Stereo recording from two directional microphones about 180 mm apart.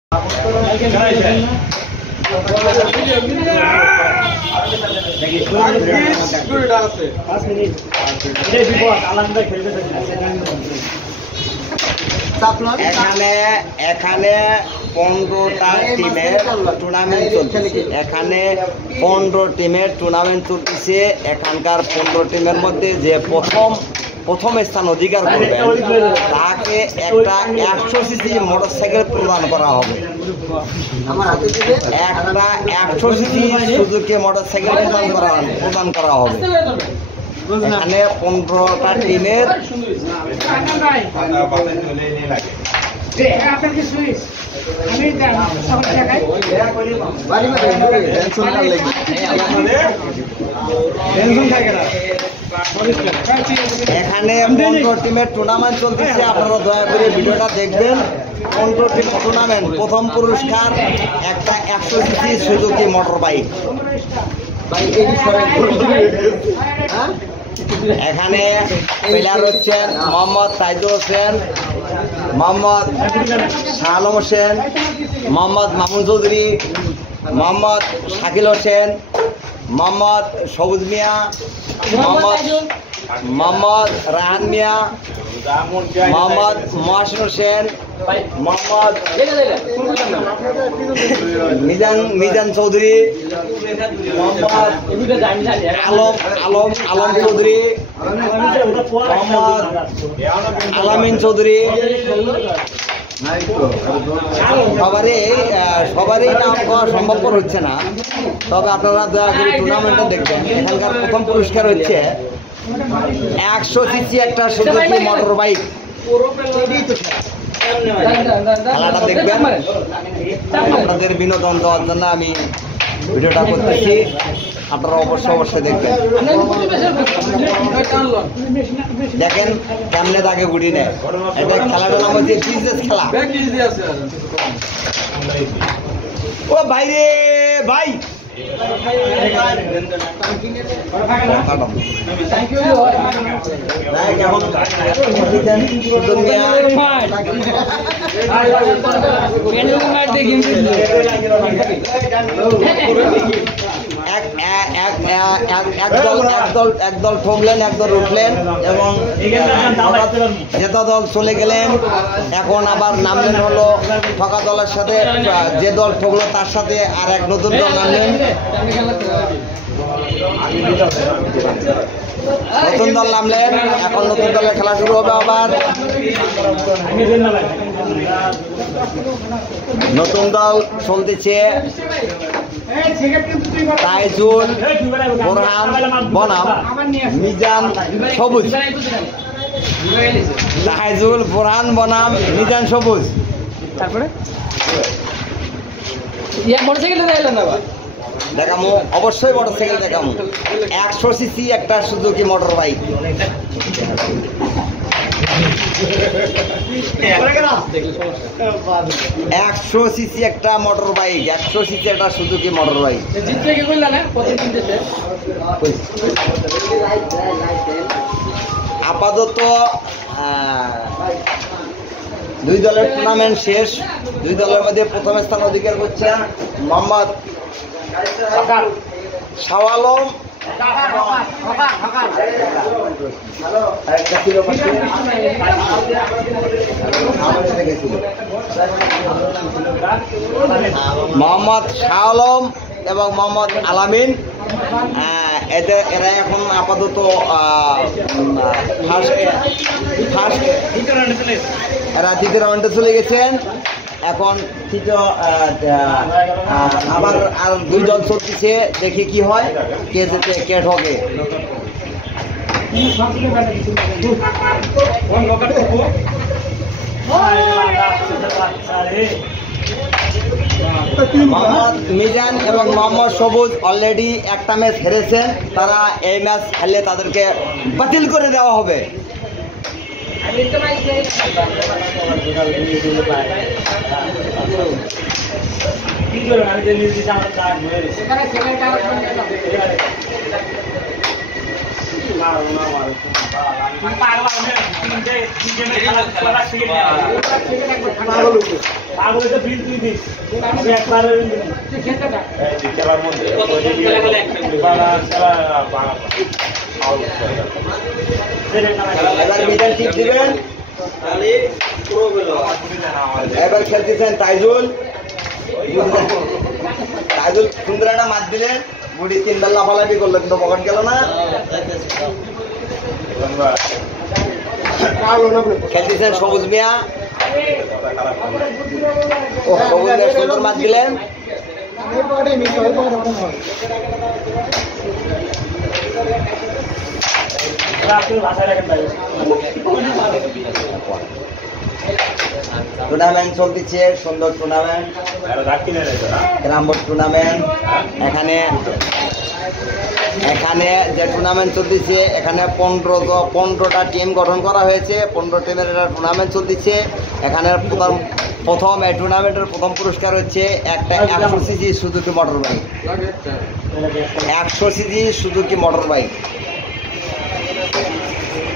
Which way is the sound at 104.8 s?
35° left (ahead or behind).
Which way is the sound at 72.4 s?
25° left (ahead or behind).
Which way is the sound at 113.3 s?
30° left (ahead or behind).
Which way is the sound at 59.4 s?
40° left (ahead or behind).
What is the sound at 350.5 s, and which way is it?
A man's voice, 30° left (ahead or behind).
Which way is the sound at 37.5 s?
30° left (ahead or behind).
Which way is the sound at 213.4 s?
45° left (ahead or behind).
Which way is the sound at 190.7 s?
35° left (ahead or behind).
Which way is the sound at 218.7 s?
35° left (ahead or behind).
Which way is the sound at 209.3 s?
40° left (ahead or behind).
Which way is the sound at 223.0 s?
35° left (ahead or behind).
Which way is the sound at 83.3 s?
30° left (ahead or behind).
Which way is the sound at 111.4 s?
30° left (ahead or behind).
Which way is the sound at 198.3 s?
35° left (ahead or behind).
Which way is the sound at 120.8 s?
35° left (ahead or behind).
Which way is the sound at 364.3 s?
35° left (ahead or behind).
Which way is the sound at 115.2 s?
30° left (ahead or behind).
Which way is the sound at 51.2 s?
40° left (ahead or behind).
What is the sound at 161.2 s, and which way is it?
A man's voice, 35° left (ahead or behind).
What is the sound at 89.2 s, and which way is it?
Speech, 20° right (ahead or behind).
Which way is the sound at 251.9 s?
25° left (ahead or behind).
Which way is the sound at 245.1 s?
40° left (ahead or behind).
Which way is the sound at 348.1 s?
35° left (ahead or behind).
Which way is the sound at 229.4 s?
30° left (ahead or behind).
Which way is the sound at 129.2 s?
35° left (ahead or behind).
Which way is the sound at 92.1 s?
40° left (ahead or behind).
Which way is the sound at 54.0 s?
40° left (ahead or behind).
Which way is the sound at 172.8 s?
35° left (ahead or behind).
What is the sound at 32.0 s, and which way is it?
A man's voice, 35° left (ahead or behind).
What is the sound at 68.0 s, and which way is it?
A man's voice, 40° left (ahead or behind).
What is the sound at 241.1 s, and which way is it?
A man's voice, 35° left (ahead or behind).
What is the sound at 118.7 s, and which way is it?
Speech, 35° left (ahead or behind).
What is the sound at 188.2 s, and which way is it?
A man's voice, 30° left (ahead or behind).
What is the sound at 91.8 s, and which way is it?
Speech, 35° left (ahead or behind).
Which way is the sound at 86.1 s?
35° left (ahead or behind).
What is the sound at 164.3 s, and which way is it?
A man's voice, 30° left (ahead or behind).